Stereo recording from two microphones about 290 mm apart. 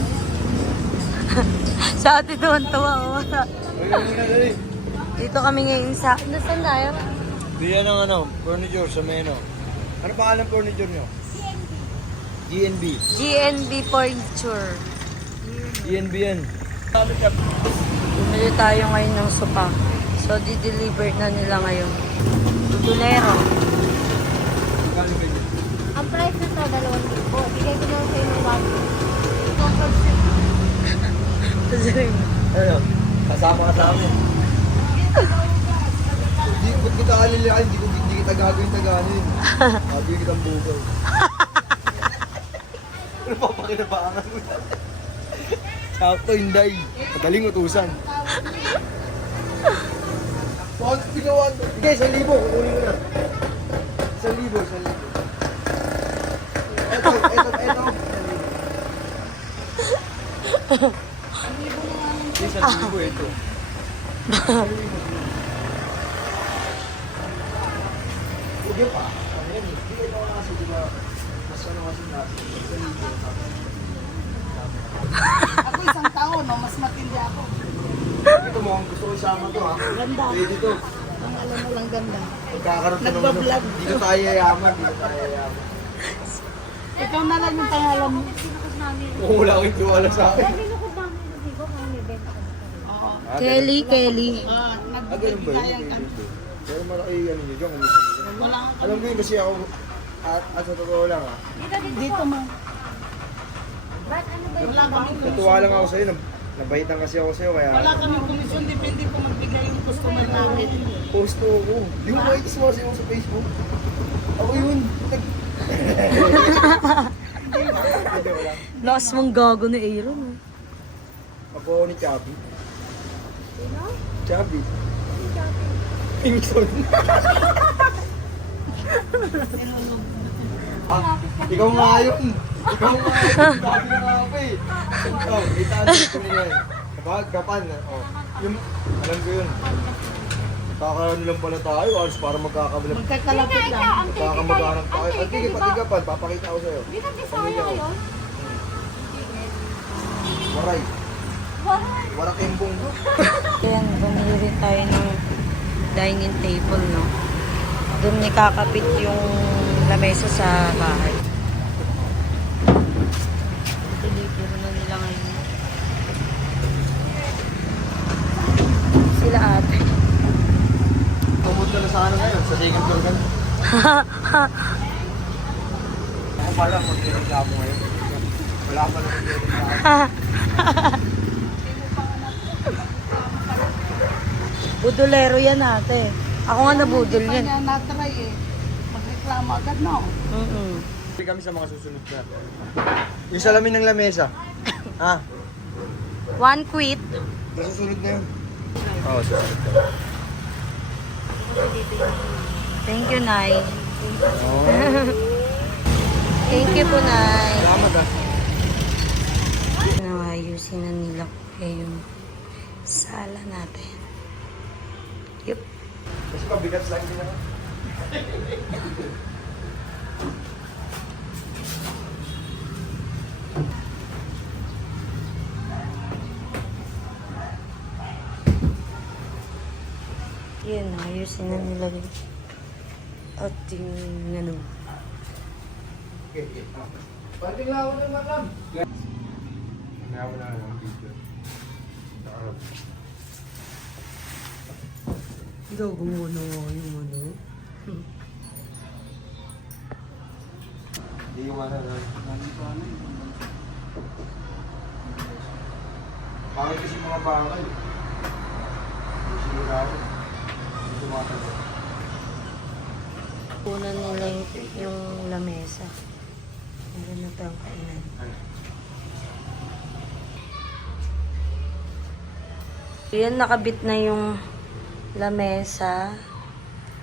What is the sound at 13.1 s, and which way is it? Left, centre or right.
Speech, centre.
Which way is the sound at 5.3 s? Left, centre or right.
Centre.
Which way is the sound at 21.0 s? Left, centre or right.
Centre.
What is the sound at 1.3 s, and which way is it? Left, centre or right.
Speech, centre.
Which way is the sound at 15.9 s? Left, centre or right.
Centre.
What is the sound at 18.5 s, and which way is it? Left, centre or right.
Speech, centre.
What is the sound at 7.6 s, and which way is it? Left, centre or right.
Speech, right.